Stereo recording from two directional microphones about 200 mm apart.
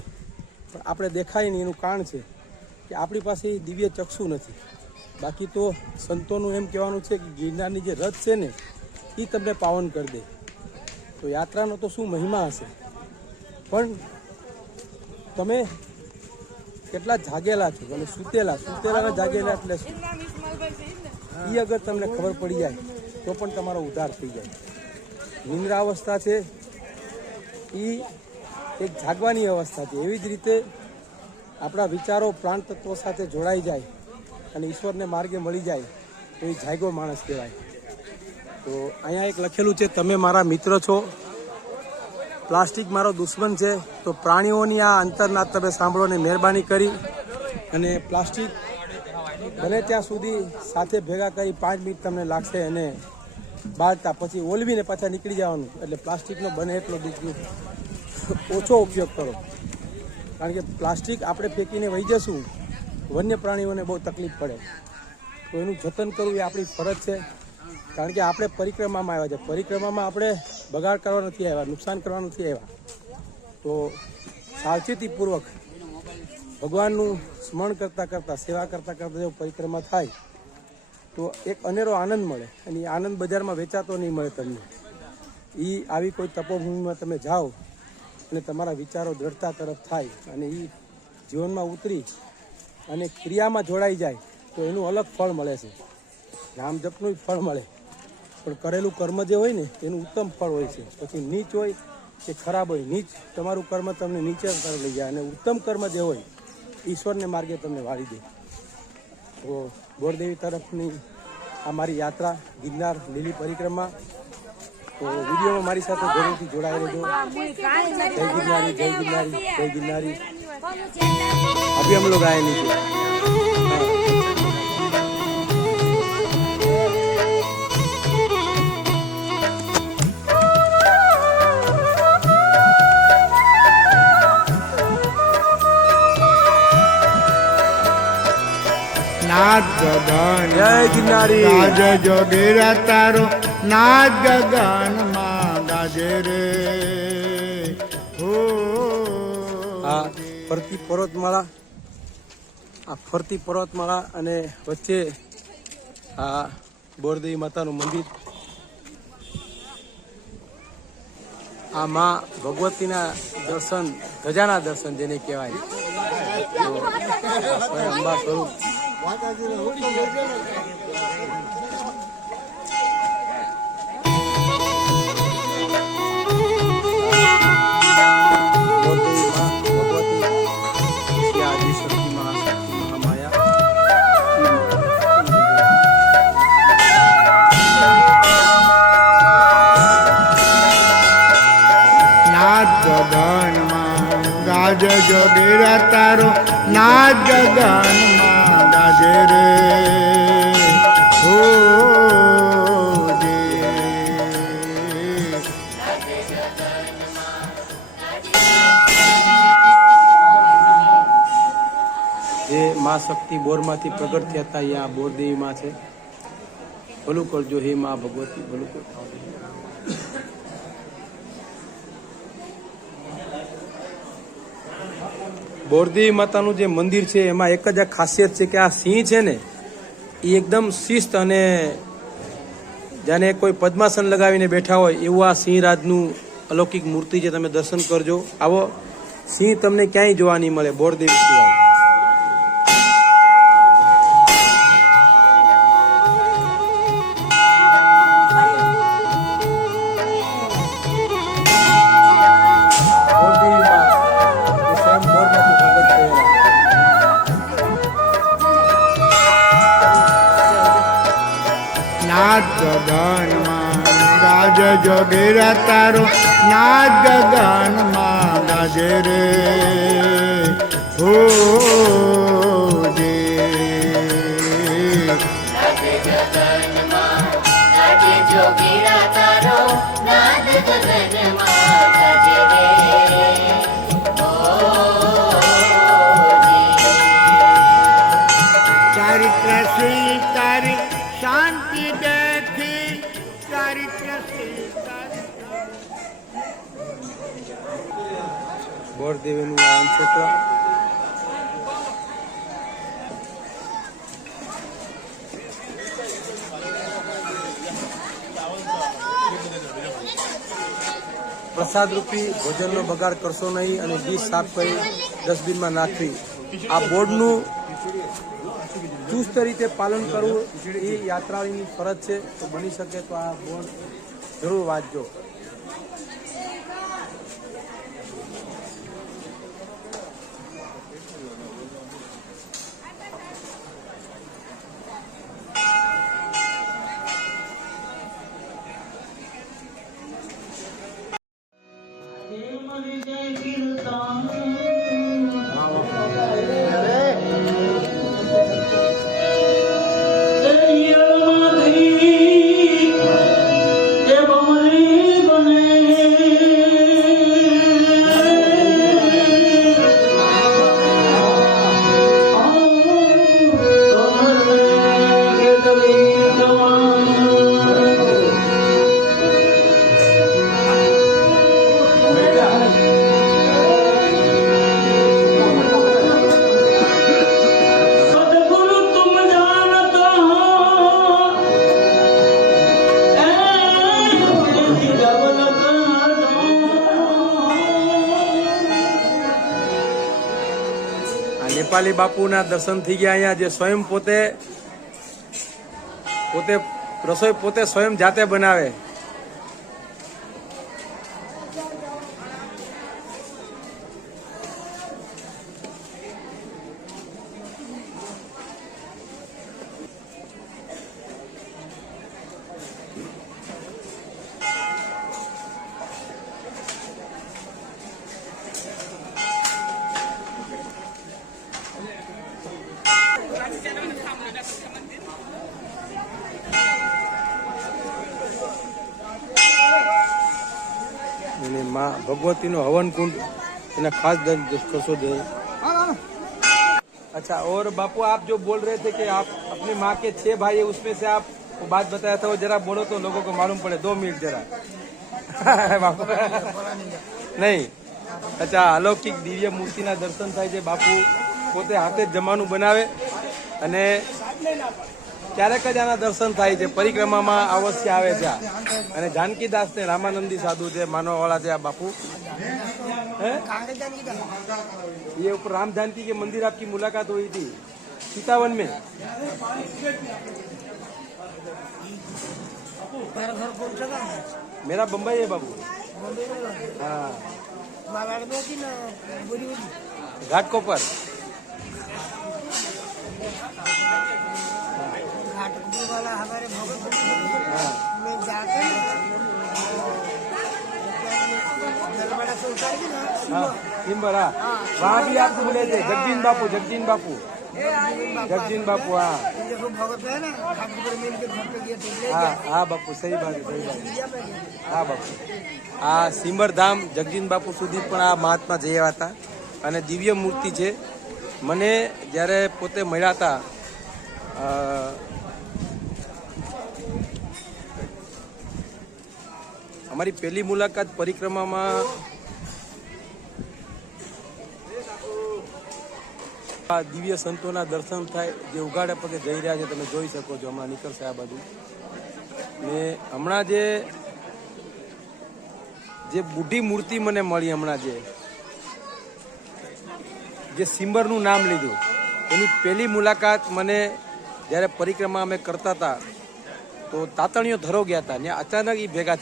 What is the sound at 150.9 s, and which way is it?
Speech, 15° left (ahead or behind).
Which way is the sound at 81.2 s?
15° left (ahead or behind).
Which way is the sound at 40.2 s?
20° left (ahead or behind).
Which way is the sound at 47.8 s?
55° left (ahead or behind).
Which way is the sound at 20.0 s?
45° right (ahead or behind).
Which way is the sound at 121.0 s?
Centre (ahead or behind).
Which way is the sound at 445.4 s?
10° right (ahead or behind).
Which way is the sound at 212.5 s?
10° right (ahead or behind).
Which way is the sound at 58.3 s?
20° left (ahead or behind).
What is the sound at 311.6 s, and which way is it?
Speech, 10° left (ahead or behind).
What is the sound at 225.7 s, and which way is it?
A man's voice, 5° left (ahead or behind).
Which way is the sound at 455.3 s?
Centre (ahead or behind).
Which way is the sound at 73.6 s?
20° left (ahead or behind).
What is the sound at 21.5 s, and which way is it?
A man's voice, 15° left (ahead or behind).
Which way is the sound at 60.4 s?
20° left (ahead or behind).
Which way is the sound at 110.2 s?
15° left (ahead or behind).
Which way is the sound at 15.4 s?
25° left (ahead or behind).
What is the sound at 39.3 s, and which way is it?
Speech, 45° left (ahead or behind).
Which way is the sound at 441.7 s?
10° right (ahead or behind).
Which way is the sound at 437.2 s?
10° right (ahead or behind).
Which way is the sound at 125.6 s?
Centre (ahead or behind).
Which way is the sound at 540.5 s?
5° right (ahead or behind).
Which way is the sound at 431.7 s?
15° left (ahead or behind).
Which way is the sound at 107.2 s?
15° left (ahead or behind).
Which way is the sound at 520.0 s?
Centre (ahead or behind).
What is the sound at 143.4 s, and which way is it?
Music, centre (ahead or behind).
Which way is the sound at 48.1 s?
30° left (ahead or behind).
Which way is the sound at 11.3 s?
25° left (ahead or behind).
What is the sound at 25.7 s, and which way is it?
A man's voice, 15° left (ahead or behind).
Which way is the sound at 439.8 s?
10° right (ahead or behind).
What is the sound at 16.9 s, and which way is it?
Speech, 20° left (ahead or behind).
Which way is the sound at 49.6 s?
20° left (ahead or behind).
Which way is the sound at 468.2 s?
10° right (ahead or behind).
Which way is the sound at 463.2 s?
Centre (ahead or behind).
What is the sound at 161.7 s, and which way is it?
Speech, 5° left (ahead or behind).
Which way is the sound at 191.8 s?
Centre (ahead or behind).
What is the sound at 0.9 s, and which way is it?
Speech, 20° left (ahead or behind).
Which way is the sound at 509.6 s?
5° left (ahead or behind).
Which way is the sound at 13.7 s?
20° left (ahead or behind).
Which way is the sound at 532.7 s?
10° right (ahead or behind).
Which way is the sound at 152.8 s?
15° left (ahead or behind).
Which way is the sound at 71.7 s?
20° left (ahead or behind).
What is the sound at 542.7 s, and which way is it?
Speech, centre (ahead or behind).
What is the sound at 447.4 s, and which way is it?
Speech, 5° right (ahead or behind).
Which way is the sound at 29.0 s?
20° left (ahead or behind).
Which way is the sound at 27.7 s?
10° left (ahead or behind).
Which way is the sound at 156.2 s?
Centre (ahead or behind).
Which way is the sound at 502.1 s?
15° right (ahead or behind).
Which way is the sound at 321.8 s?
15° left (ahead or behind).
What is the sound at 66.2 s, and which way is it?
Speech, 20° left (ahead or behind).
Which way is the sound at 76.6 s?
20° left (ahead or behind).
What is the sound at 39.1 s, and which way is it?
Speech, 25° left (ahead or behind).